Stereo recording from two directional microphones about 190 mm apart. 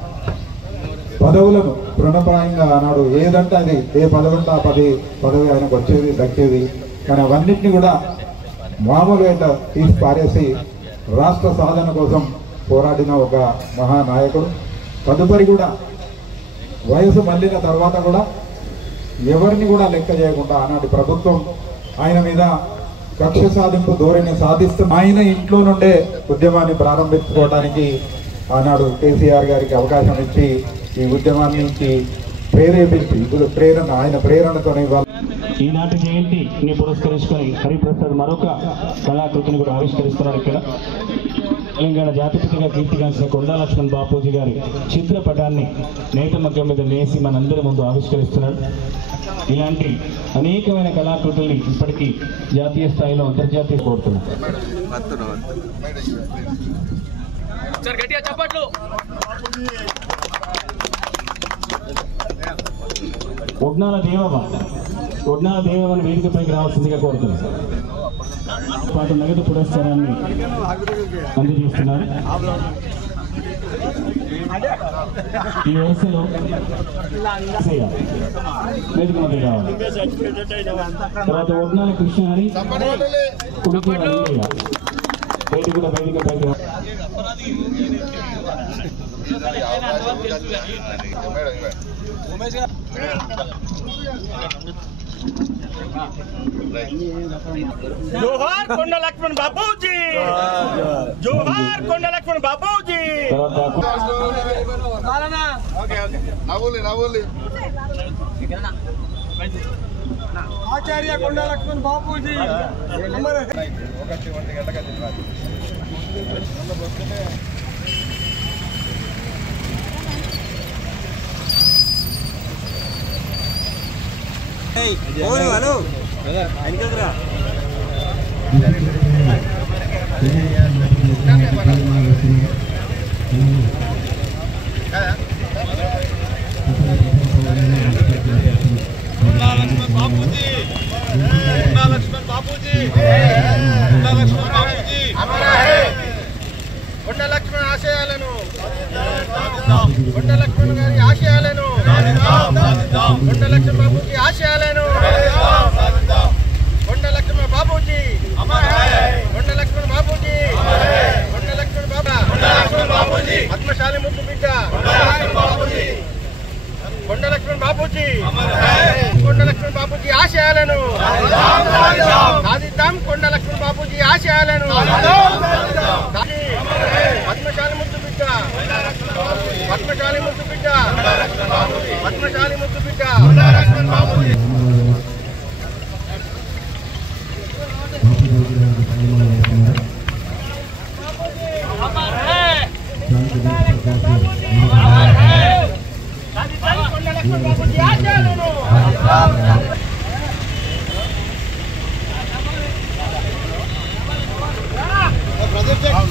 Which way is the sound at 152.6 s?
5° left (ahead or behind).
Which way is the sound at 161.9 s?
Centre (ahead or behind).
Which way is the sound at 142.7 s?
Centre (ahead or behind).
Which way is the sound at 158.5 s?
Centre (ahead or behind).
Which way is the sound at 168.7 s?
20° right (ahead or behind).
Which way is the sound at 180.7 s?
5° left (ahead or behind).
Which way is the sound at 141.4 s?
5° left (ahead or behind).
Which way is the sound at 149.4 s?
Centre (ahead or behind).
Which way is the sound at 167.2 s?
Centre (ahead or behind).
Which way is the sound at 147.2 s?
Centre (ahead or behind).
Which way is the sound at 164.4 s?
5° right (ahead or behind).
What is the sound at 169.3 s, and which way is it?
Speech, centre (ahead or behind).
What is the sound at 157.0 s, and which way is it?
Vehicle, centre (ahead or behind).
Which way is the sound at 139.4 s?
Centre (ahead or behind).